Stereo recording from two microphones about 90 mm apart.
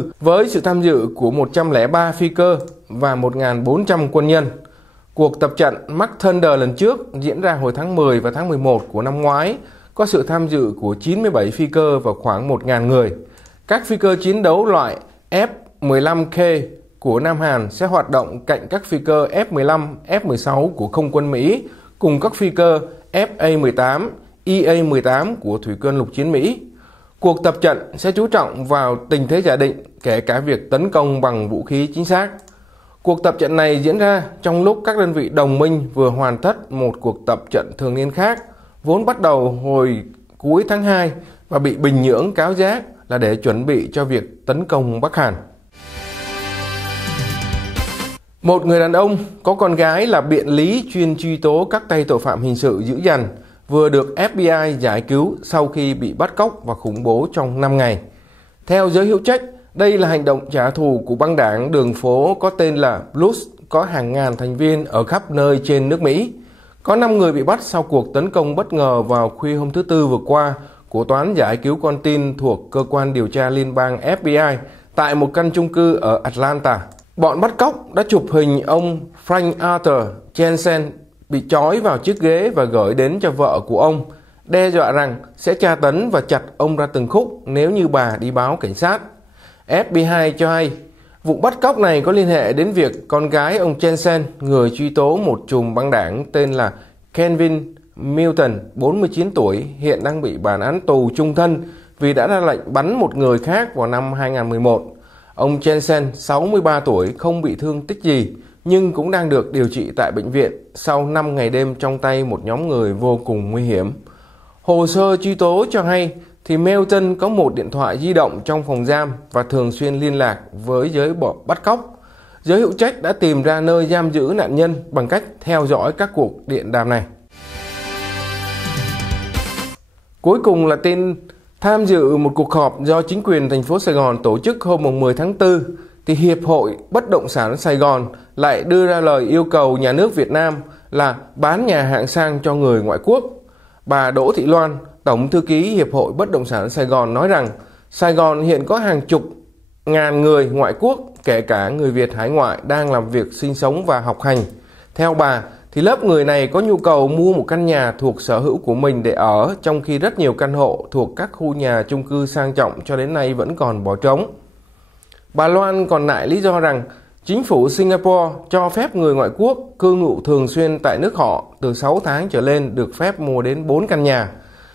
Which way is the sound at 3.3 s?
15° right (ahead or behind).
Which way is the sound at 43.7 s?
15° right (ahead or behind).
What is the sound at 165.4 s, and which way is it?
Speech, 20° right (ahead or behind).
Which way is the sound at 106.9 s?
15° right (ahead or behind).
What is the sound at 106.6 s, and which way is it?
Speech, 5° right (ahead or behind).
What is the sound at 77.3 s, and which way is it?
Speech, 25° right (ahead or behind).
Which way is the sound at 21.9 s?
15° right (ahead or behind).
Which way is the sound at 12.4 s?
20° right (ahead or behind).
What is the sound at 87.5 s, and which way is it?
Speech, 20° right (ahead or behind).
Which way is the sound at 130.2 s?
20° right (ahead or behind).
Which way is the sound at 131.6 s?
20° right (ahead or behind).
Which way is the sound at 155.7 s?
20° right (ahead or behind).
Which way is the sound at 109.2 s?
15° right (ahead or behind).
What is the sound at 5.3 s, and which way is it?
Speech, 5° right (ahead or behind).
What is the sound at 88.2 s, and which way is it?
Speech, 15° right (ahead or behind).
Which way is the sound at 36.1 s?
5° right (ahead or behind).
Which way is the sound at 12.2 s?
5° right (ahead or behind).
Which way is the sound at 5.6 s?
20° right (ahead or behind).